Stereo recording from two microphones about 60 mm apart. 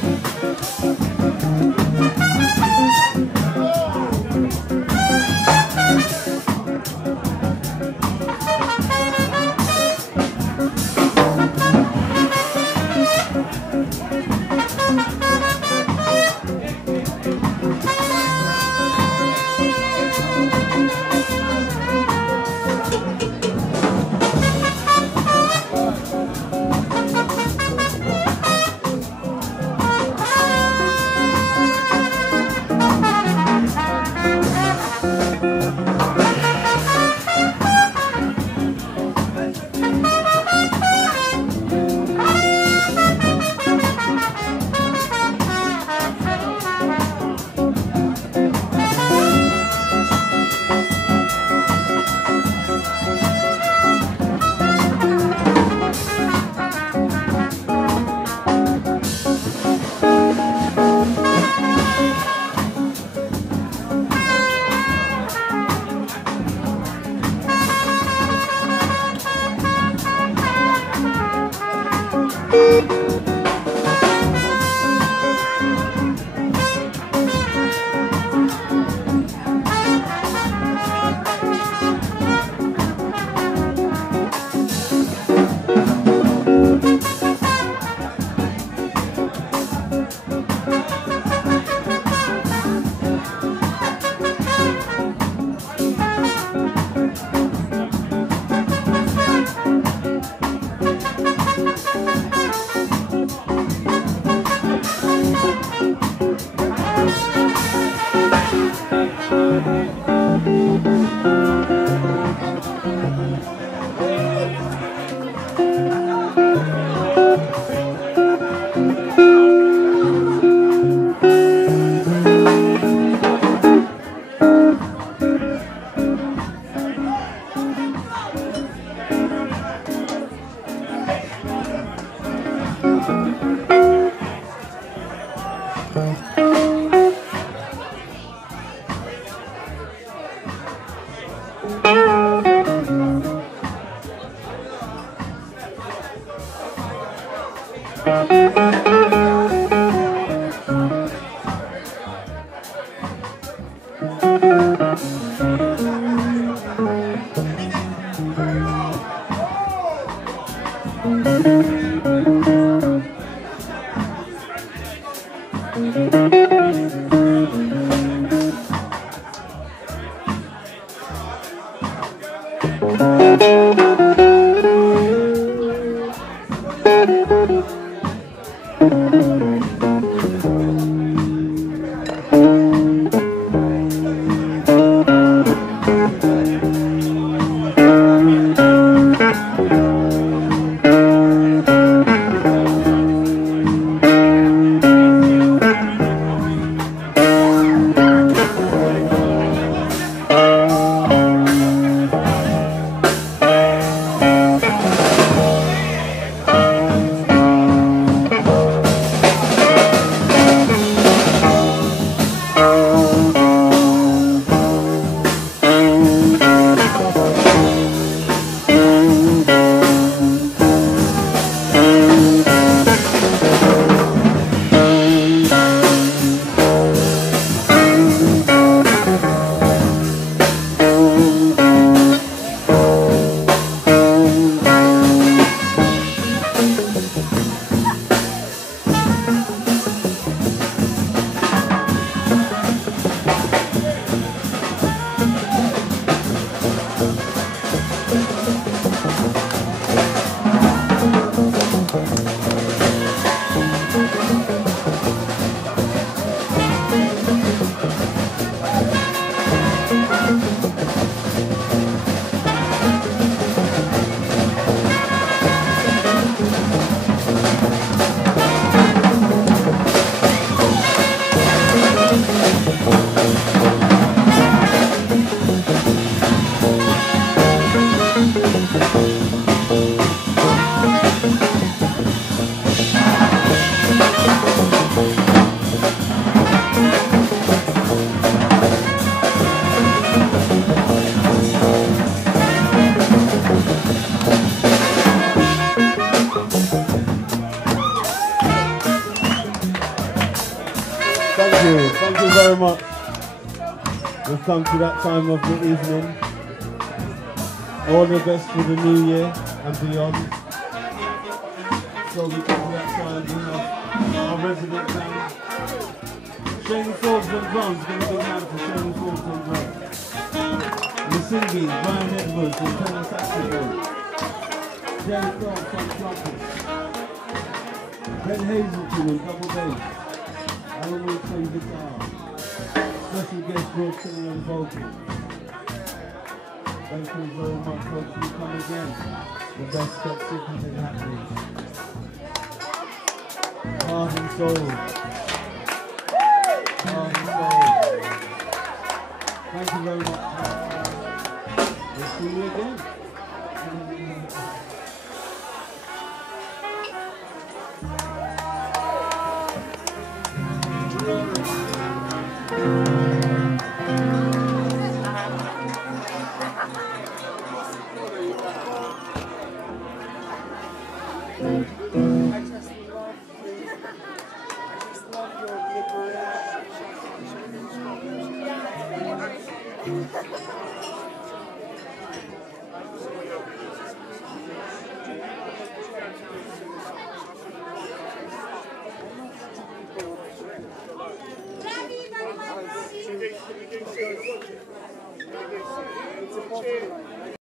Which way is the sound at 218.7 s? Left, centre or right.
Left.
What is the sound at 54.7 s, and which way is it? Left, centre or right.
Music, centre.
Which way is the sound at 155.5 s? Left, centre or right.
Centre.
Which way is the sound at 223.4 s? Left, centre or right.
Centre.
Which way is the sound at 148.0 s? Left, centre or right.
Centre.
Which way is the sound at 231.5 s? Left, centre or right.
Left.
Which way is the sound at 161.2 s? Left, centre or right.
Left.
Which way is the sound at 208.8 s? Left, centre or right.
Centre.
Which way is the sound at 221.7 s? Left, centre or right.
Left.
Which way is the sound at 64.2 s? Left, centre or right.
Centre.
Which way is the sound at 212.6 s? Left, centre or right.
Left.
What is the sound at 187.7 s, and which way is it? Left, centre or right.
Music, left.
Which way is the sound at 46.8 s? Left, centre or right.
Centre.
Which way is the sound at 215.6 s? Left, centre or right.
Left.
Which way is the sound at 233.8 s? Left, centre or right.
Left.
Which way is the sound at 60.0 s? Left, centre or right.
Left.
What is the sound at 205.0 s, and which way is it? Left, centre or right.
Drum, centre.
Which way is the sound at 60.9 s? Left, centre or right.
Centre.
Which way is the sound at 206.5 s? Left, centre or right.
Left.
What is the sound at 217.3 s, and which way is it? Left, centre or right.
Music, centre.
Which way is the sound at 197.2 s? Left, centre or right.
Left.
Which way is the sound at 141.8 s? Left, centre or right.
Centre.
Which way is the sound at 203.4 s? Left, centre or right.
Left.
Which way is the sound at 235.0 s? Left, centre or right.
Centre.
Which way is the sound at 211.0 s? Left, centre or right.
Centre.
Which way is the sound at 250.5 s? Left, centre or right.
Centre.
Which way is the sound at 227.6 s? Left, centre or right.
Left.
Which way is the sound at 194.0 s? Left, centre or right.
Left.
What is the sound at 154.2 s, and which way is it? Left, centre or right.
Music, centre.